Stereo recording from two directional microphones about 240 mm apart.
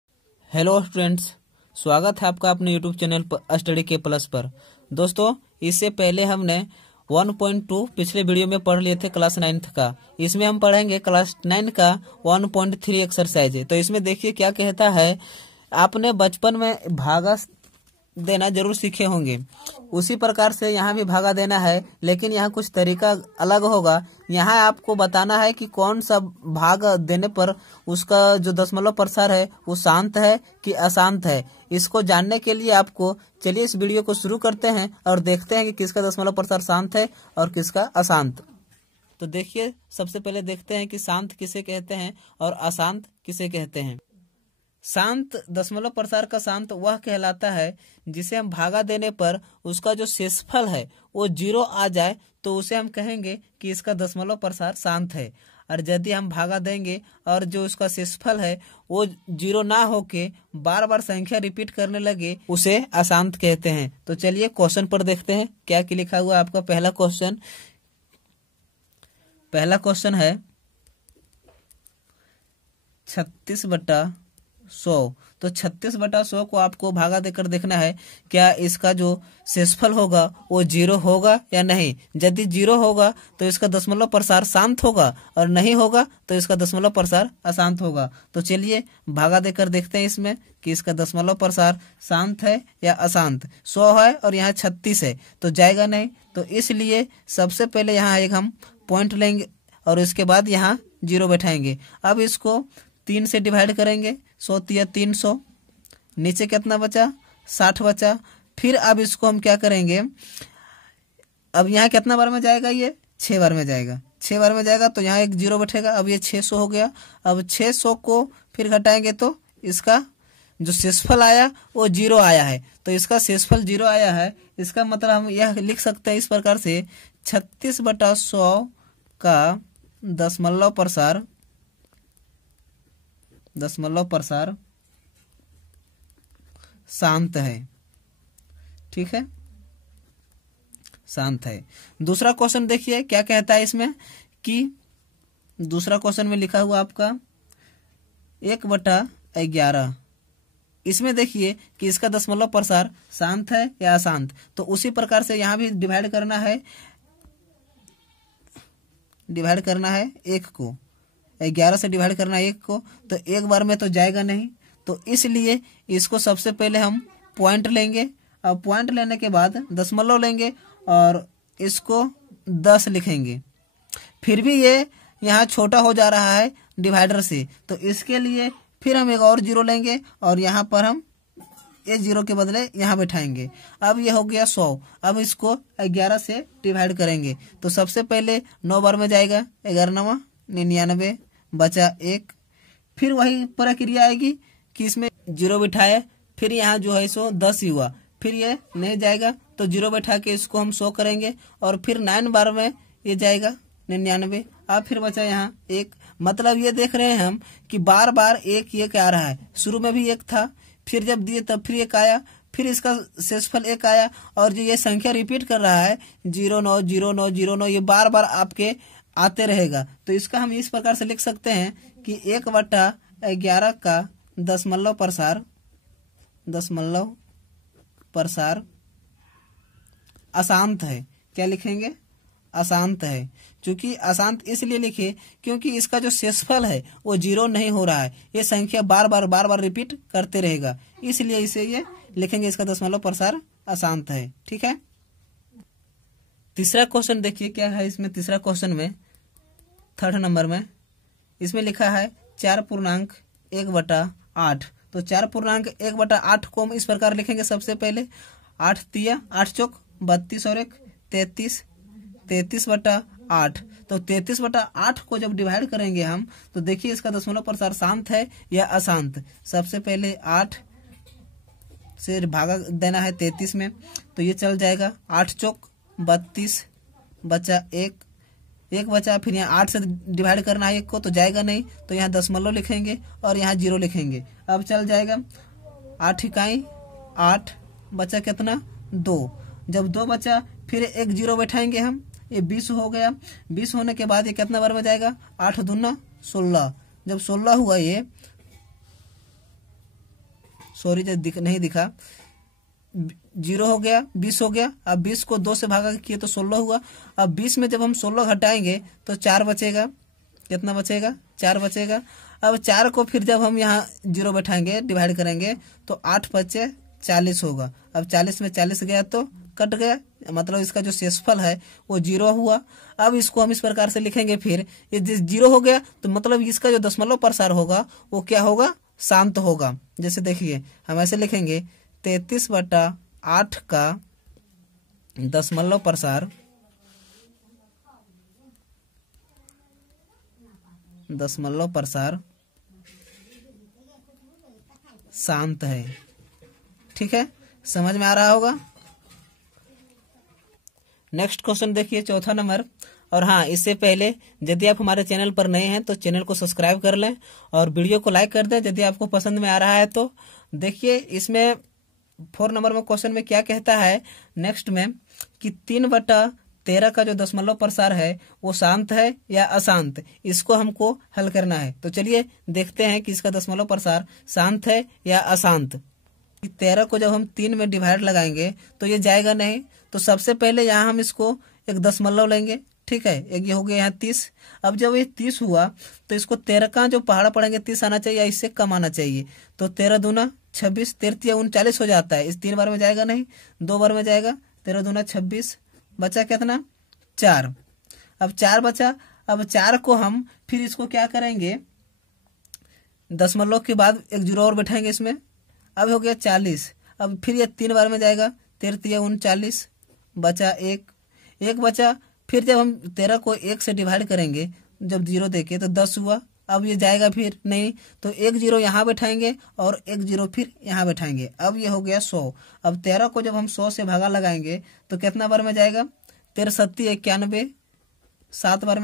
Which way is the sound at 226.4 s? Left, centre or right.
Left.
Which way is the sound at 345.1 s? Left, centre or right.
Left.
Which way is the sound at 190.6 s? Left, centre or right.
Left.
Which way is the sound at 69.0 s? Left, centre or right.
Left.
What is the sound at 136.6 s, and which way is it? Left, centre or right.
Speech, left.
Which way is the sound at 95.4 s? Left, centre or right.
Left.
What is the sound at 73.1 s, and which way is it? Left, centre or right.
Speech, left.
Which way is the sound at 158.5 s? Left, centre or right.
Left.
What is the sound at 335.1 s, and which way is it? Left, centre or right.
Speech, left.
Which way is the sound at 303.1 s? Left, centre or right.
Left.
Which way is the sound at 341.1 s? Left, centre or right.
Left.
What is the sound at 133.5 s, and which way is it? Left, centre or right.
Speech, left.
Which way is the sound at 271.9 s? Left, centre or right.
Left.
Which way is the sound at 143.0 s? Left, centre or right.
Left.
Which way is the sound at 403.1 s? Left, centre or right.
Left.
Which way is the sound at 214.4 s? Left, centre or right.
Left.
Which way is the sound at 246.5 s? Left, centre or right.
Left.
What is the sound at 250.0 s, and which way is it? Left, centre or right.
A woman's voice, left.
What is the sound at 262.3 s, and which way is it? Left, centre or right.
Speech, left.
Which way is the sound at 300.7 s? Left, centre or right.
Left.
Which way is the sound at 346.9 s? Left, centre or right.
Left.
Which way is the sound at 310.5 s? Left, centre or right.
Left.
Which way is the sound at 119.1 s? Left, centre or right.
Left.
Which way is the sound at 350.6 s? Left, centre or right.
Left.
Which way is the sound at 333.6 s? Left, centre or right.
Left.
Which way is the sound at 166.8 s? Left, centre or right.
Left.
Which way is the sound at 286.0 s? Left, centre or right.
Left.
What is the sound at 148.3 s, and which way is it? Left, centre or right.
Speech, left.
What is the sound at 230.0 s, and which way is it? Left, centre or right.
A woman's voice, left.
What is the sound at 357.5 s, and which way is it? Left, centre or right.
Speech, left.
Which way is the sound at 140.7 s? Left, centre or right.
Left.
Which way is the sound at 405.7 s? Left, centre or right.
Left.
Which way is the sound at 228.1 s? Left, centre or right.
Left.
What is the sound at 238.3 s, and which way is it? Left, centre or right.
A woman's voice, left.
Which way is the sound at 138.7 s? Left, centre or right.
Left.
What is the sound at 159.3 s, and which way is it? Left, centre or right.
Speech, left.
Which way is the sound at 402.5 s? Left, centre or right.
Left.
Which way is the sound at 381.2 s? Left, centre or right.
Left.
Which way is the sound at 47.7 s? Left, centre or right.
Left.